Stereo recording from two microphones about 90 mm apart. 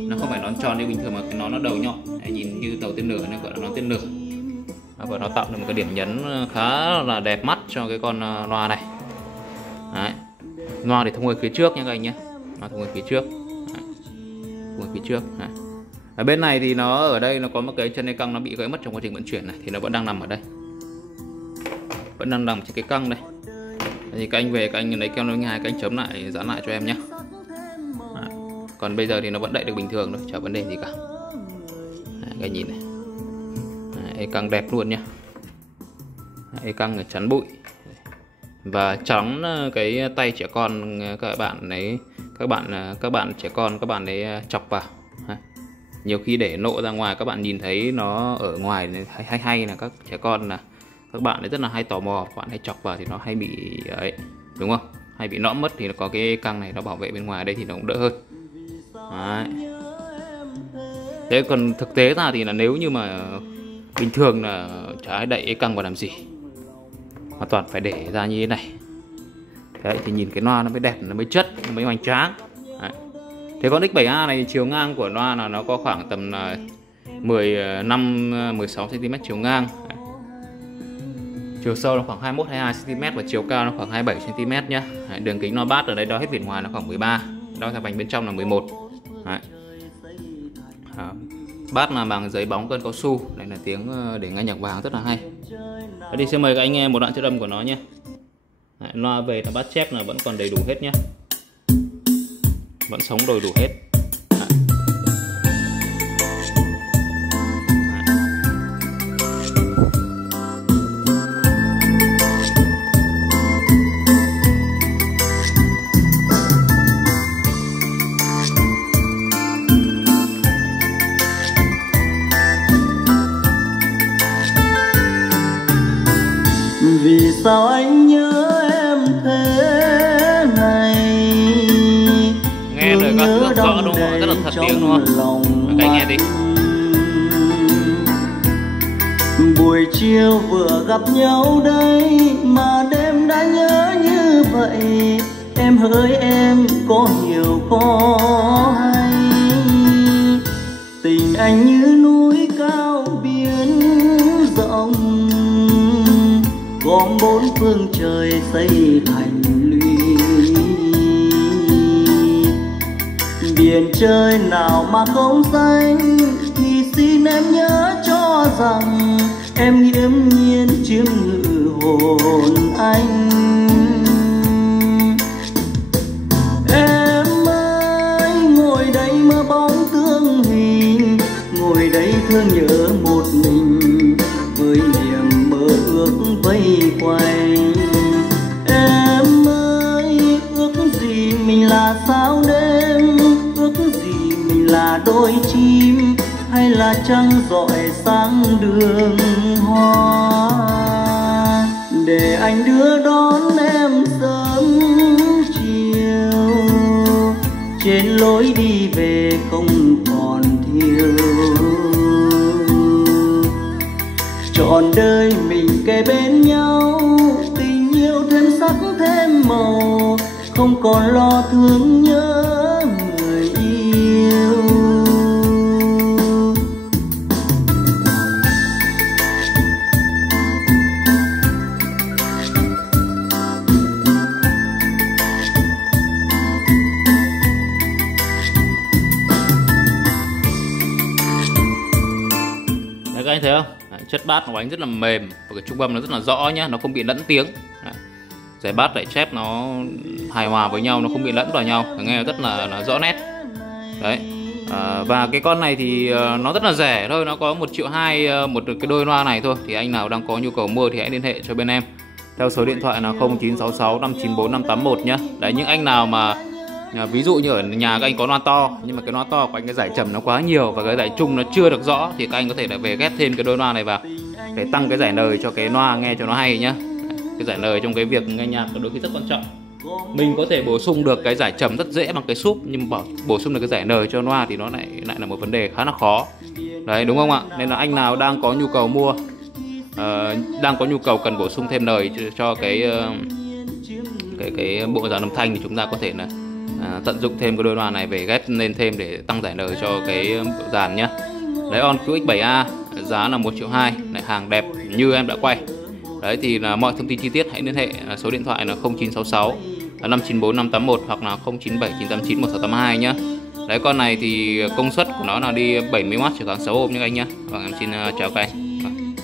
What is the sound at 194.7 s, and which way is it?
Music, centre (ahead or behind).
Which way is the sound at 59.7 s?
10° right (ahead or behind).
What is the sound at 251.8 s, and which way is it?
Speech, centre (ahead or behind).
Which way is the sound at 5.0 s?
5° left (ahead or behind).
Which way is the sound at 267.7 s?
Centre (ahead or behind).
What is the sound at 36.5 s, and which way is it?
Speech, 20° right (ahead or behind).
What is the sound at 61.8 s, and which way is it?
Speech, 15° right (ahead or behind).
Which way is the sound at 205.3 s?
5° right (ahead or behind).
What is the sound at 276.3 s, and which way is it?
A man's voice, 10° right (ahead or behind).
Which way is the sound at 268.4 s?
35° right (ahead or behind).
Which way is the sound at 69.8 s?
25° right (ahead or behind).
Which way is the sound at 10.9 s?
10° right (ahead or behind).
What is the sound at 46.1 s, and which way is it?
Speech, 10° right (ahead or behind).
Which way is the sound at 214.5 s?
Centre (ahead or behind).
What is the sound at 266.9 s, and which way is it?
Speech, 40° right (ahead or behind).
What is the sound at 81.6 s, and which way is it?
Speech, 5° left (ahead or behind).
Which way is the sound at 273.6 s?
5° right (ahead or behind).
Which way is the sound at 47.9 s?
35° right (ahead or behind).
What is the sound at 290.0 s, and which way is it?
A man's voice, 20° right (ahead or behind).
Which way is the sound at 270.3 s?
20° right (ahead or behind).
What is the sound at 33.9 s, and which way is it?
Speech, 5° right (ahead or behind).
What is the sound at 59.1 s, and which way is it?
Speech, centre (ahead or behind).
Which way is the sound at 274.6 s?
30° right (ahead or behind).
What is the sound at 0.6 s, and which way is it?
Speech, centre (ahead or behind).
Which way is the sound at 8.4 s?
15° right (ahead or behind).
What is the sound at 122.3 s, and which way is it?
Music, centre (ahead or behind).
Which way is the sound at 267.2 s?
60° right (ahead or behind).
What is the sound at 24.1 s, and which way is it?
Speech, 5° right (ahead or behind).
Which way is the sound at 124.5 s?
5° right (ahead or behind).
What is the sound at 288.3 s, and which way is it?
Speech, 45° right (ahead or behind).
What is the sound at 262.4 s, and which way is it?
Speech, 30° right (ahead or behind).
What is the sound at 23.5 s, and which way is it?
Music, 20° right (ahead or behind).